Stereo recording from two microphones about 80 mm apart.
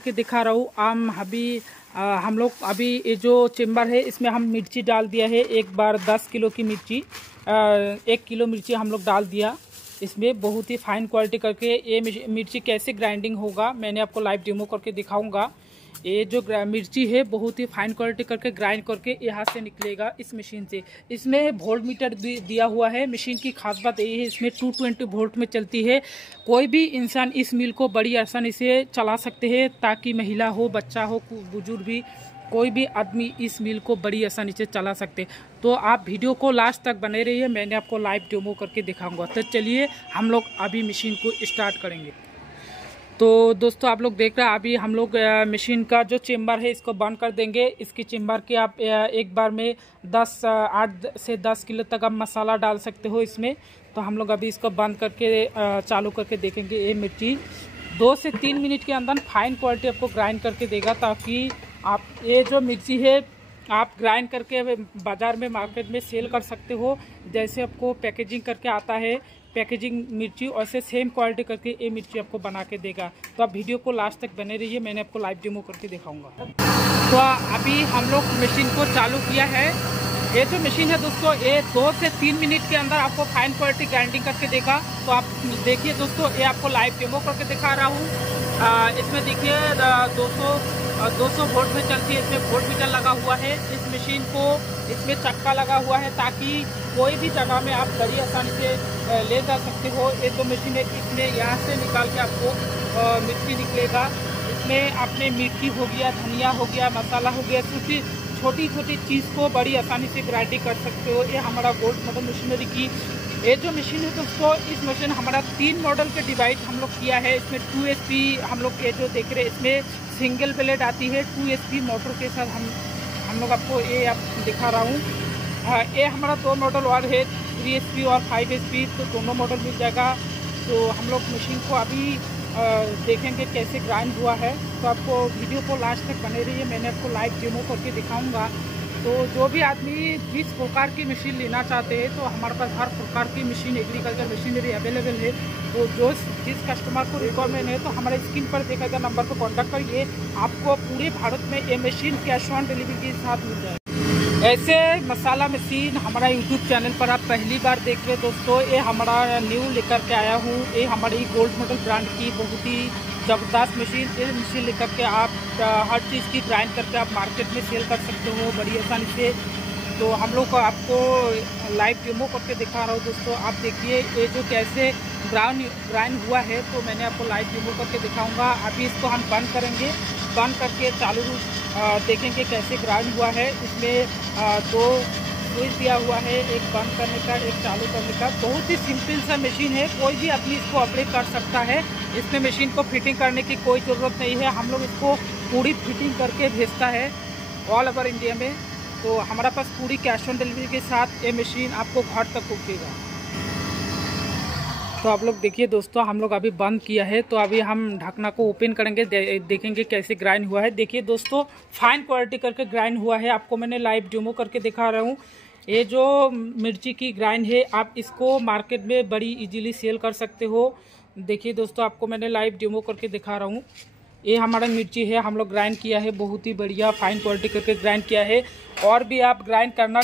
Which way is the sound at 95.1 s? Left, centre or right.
Centre.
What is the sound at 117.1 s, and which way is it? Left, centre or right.
Speech, centre.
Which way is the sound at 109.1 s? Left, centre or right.
Centre.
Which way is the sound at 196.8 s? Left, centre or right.
Centre.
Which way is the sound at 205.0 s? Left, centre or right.
Centre.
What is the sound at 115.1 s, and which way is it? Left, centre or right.
Vehicle, centre.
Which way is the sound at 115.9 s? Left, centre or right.
Centre.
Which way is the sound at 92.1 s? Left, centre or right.
Centre.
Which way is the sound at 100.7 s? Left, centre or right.
Centre.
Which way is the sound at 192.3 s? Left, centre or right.
Centre.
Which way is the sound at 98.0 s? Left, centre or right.
Left.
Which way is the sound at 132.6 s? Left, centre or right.
Centre.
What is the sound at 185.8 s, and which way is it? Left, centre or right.
Speech, centre.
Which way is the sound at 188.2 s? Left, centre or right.
Centre.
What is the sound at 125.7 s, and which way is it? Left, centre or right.
Speech, centre.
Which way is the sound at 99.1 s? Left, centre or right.
Centre.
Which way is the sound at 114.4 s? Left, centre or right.
Centre.